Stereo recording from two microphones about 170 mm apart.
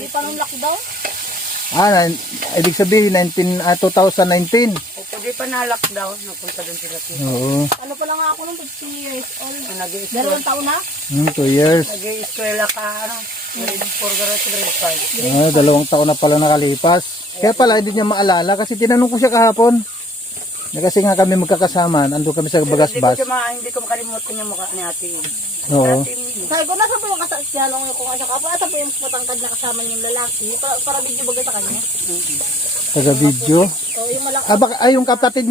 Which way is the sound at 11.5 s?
20° left (ahead or behind).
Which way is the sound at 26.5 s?
20° right (ahead or behind).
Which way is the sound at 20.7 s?
20° left (ahead or behind).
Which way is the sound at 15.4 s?
35° left (ahead or behind).